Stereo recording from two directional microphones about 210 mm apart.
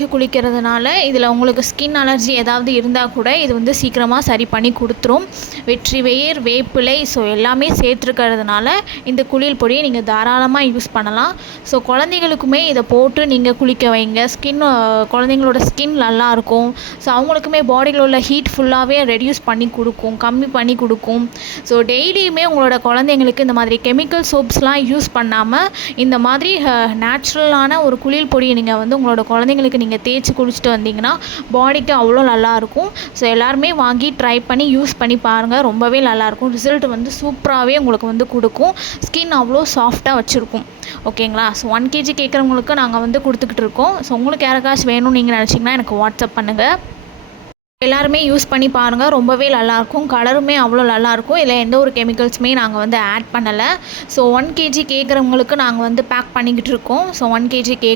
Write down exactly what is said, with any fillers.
குளிக்கிறதுனால இதில் உங்களுக்கு skin allergy ஏதாவது இருந்தால் கூட இது வந்து சீக்கிரமாக சரி பண்ணி கொடுத்துரும். வெற்றி வேர், வேப்பிலை, ஸோ எல்லாமே சேர்த்துருக்கிறதுனால இந்த குளியல் பொடியை நீங்கள் தாராளமாக யூஸ் பண்ணலாம். ஸோ குழந்தைங்களுக்குமே இதை போட்டு நீங்கள் குளிக்க வைங்க. ஸ்கின் குழந்தைங்களோட ஸ்கின் நல்லாயிருக்கும். ஸோ அவங்களுக்குமே பாடியில் உள்ள ஹீட் ஃபுல்லாகவே ரெடியூஸ் பண்ணி கொடுக்கும், கம்மி பண்ணி கொடுக்கும். ஸோ டெய்லியுமே உங்களோட குழந்தைங்களுக்கு இந்த மாதிரி கெமிக்கல் சோப்ஸ்லாம் யூஸ் பண்ணாமல் இந்த மாதிரி நேச்சுரலான ஒரு குளியல் பொடியை நீங்கள் வந்து உங்களோட குழந்தைங்களுக்கு நீங்கள் தேய்ச்சி குளிச்சுட்டு வந்தீங்கன்னா பாடிக்கு அவ்வளோ நல்லாயிருக்கும். ஸோ எல்லாருமே வாங்கி ட்ரை பண்ணி யூஸ் பண்ணி பாருங்கள். ரொம்பவே நல்லாயிருக்கும். ரிசல்ட் வந்து சூப்பராகவே உங்களுக்கு வந்து கொடுக்கும். ஸ்கின் அவ்வளோ சாஃப்டாக வச்சுருக்கும். ஓகேங்களா? ஸோ ஒன் கேஜி கேட்குறவங்களுக்கு நாங்கள் வந்து கொடுத்துக்கிட்டு இருக்கோம். ஸோ உங்களுக்கு யாருக்காச்சும் வேணும்னு நீங்கள் நினச்சிங்கன்னா எனக்கு வாட்ஸ்அப் பண்ணுங்கள். எல்லாருமே யூஸ் பண்ணி பாருங்கள். ரொம்பவே நல்லாயிருக்கும். கலருமே அவ்வளோ நல்லாயிருக்கும். இதில் எந்த ஒரு கெமிக்கல்ஸுமே நாங்கள் வந்து ஆட் பண்ணலை. ஸோ ஒன் கேஜி கேட்குறவங்களுக்கு நாங்கள் வந்து பேக் பண்ணிக்கிட்டு இருக்கோம். So one KG cake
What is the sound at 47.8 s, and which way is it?
Speech, 50° right (ahead or behind).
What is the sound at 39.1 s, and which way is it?
Speech, 50° right (ahead or behind).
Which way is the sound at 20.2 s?
55° right (ahead or behind).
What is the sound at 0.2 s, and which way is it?
A woman's voice, 45° right (ahead or behind).